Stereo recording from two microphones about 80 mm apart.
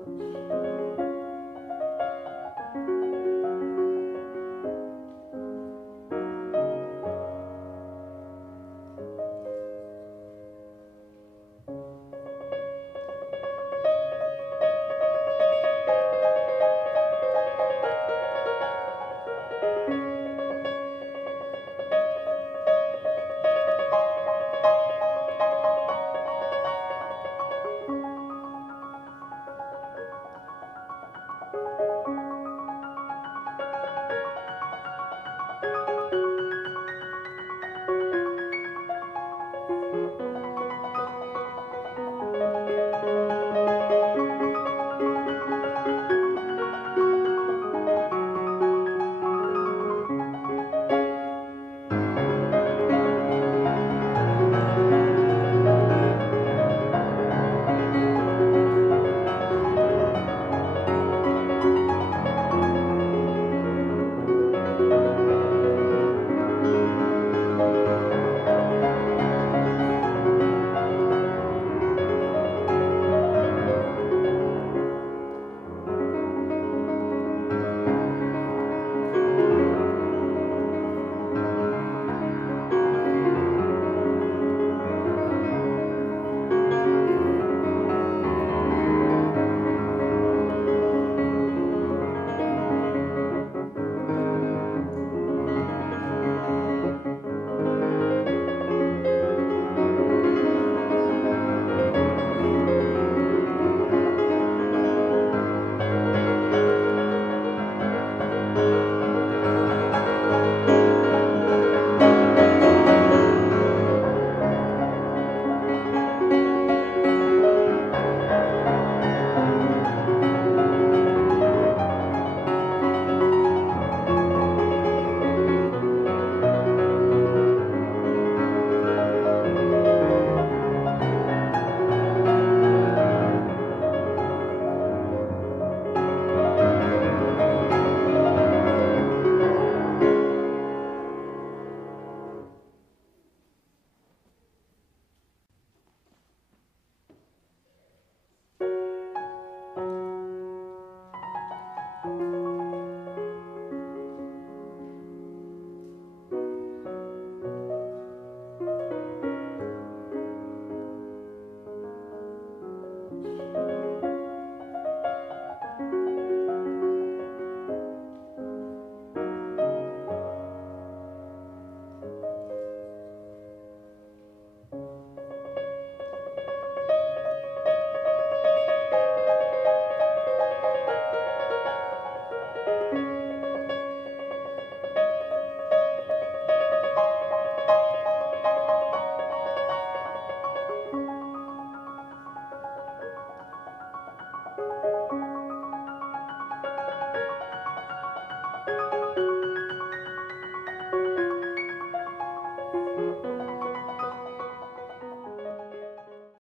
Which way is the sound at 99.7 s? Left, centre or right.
Left.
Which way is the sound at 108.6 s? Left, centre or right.
Left.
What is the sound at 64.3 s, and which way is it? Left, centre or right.
Music, left.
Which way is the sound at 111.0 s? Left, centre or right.
Centre.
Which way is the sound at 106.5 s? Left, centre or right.
Left.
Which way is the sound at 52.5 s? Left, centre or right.
Left.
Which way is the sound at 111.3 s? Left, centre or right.
Left.